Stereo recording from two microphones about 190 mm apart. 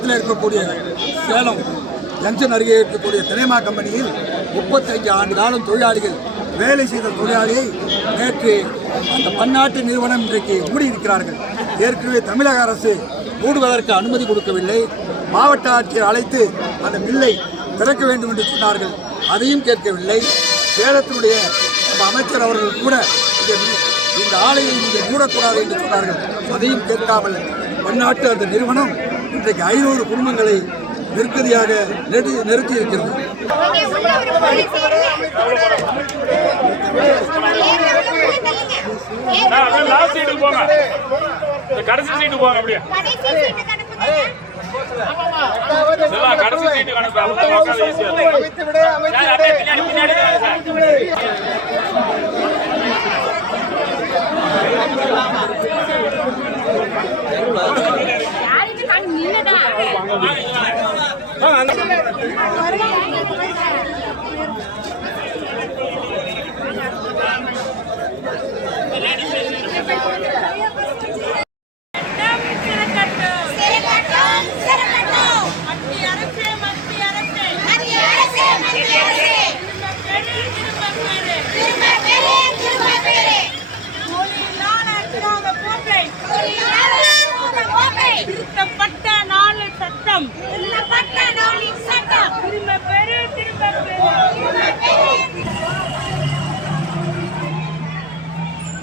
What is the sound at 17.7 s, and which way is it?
A man's voice, 20° right (ahead or behind).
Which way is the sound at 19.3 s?
30° right (ahead or behind).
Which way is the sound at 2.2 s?
25° right (ahead or behind).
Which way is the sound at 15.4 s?
25° right (ahead or behind).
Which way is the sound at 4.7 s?
25° right (ahead or behind).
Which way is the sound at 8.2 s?
25° right (ahead or behind).